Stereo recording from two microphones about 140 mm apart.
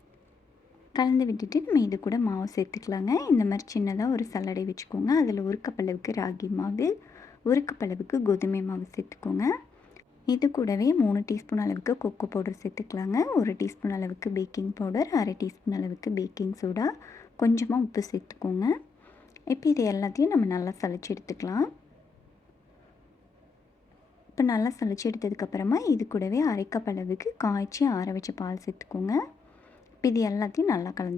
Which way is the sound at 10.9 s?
15° left (ahead or behind).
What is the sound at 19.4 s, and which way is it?
A woman's voice, 25° left (ahead or behind).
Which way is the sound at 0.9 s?
25° left (ahead or behind).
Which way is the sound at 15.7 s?
25° left (ahead or behind).